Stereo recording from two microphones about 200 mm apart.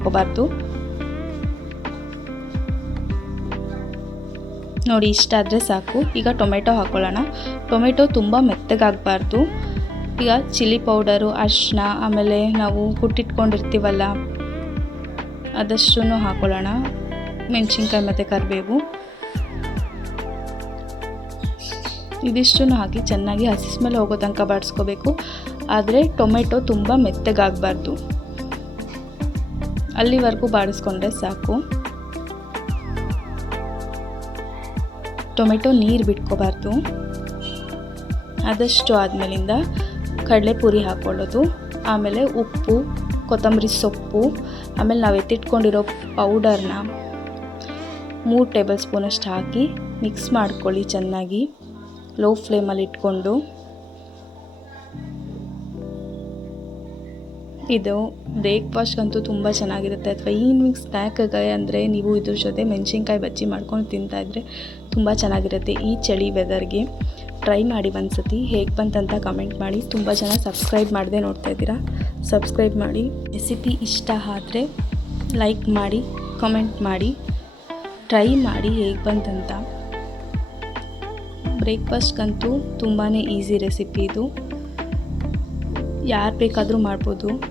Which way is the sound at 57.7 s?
5° left (ahead or behind).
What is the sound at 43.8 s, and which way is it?
A woman's voice, centre (ahead or behind).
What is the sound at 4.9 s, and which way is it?
Speech, centre (ahead or behind).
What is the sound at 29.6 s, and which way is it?
A woman's voice, centre (ahead or behind).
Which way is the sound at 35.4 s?
Centre (ahead or behind).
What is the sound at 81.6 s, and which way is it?
A woman's voice, centre (ahead or behind).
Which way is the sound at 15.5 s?
Centre (ahead or behind).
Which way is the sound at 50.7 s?
Centre (ahead or behind).